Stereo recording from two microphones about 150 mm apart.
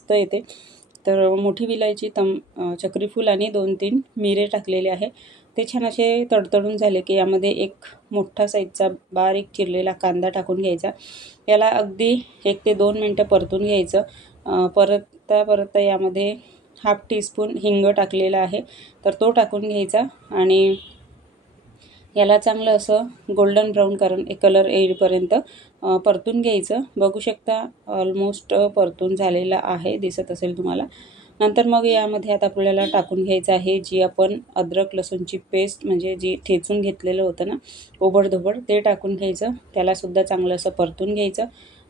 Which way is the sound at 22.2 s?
35° right (ahead or behind).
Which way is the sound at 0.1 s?
35° right (ahead or behind).